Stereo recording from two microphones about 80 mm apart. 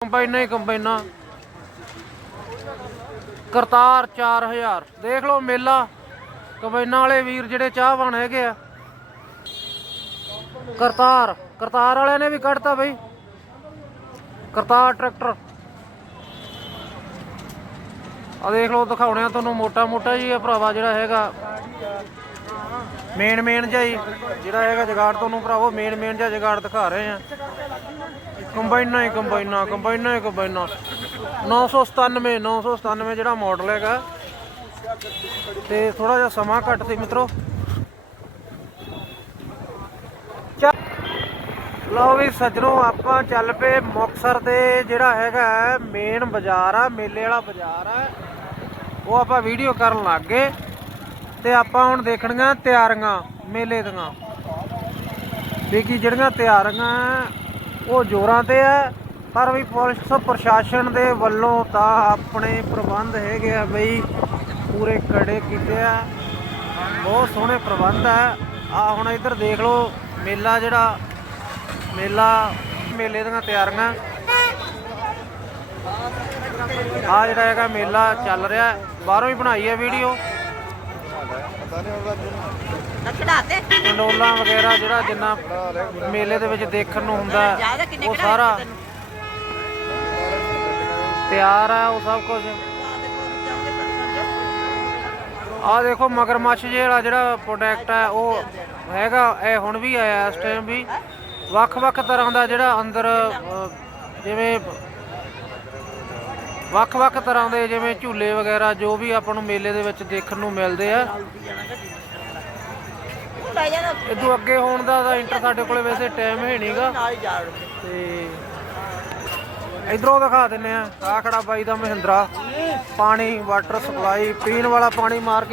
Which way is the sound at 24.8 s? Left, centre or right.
Right.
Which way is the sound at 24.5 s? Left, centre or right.
Right.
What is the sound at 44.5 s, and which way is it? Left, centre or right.
Speech, left.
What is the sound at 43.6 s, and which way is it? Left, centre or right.
Speech, centre.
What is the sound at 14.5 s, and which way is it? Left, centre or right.
A man's voice, left.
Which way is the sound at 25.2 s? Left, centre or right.
Centre.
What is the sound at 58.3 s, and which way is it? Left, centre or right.
Speech, left.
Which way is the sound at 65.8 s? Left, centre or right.
Right.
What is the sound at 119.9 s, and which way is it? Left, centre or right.
Speech, right.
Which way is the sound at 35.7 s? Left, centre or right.
Right.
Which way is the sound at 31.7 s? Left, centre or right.
Centre.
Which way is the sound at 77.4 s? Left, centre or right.
Centre.